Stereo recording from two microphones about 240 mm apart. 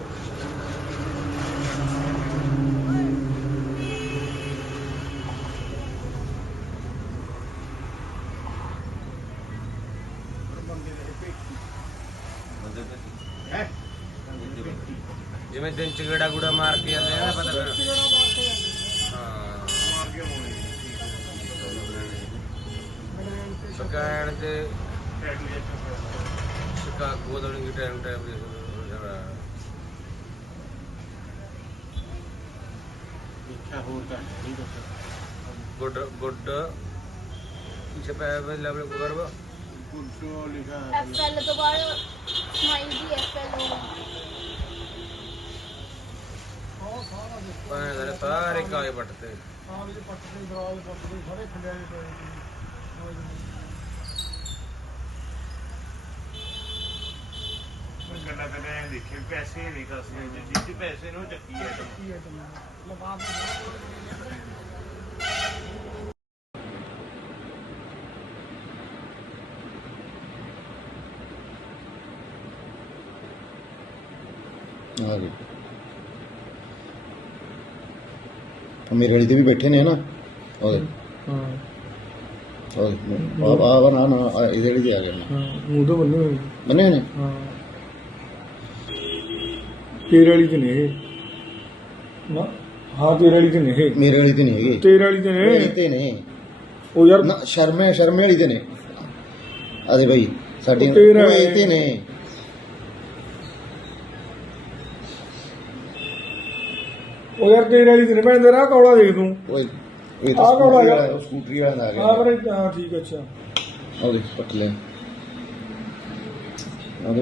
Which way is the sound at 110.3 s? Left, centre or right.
Centre.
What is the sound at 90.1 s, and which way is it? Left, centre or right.
A man's voice, centre.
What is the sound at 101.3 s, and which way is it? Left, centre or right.
A man's voice, centre.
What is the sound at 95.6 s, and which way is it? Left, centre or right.
A man's voice, left.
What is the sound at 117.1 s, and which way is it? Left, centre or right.
A man's voice, centre.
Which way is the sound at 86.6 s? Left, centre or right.
Left.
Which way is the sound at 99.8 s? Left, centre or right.
Centre.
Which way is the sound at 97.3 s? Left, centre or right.
Centre.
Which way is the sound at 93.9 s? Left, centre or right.
Left.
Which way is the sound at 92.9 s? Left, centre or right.
Centre.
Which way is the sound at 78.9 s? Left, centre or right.
Left.